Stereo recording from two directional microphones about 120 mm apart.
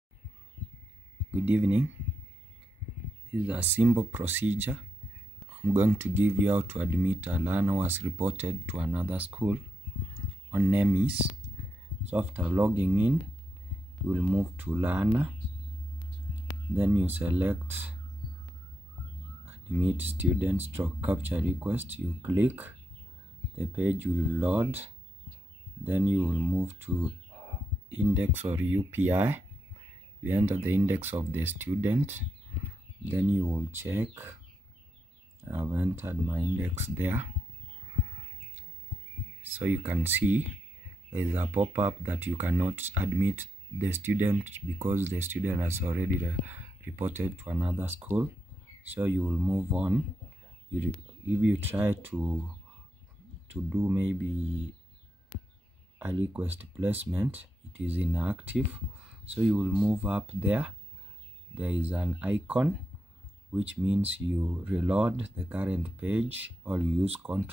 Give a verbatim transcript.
Good evening. This is a simple procedure. I'm going to give you how to admit a learner who was reported to another school on NEMIS. So after logging in, you will move to learner. Then you select admit student stroke capture request. You click, the page will load. Then you will move to index or U P I. You enter the index of the student. Then you will check. I've entered my index there. So you can see there is a pop-up that you cannot admit the student because the student has already re reported to another school. So you will move on. You, if you try to to do maybe a request placement, it is inactive. So you will move up there. There is an icon, which means you reload the current page, or you use control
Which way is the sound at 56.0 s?
15° right (ahead or behind).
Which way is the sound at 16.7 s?
15° right (ahead or behind).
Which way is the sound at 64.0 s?
15° right (ahead or behind).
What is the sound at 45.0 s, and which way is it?
Speech, 20° right (ahead or behind).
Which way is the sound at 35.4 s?
20° right (ahead or behind).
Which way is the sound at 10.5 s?
10° right (ahead or behind).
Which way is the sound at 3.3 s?
10° right (ahead or behind).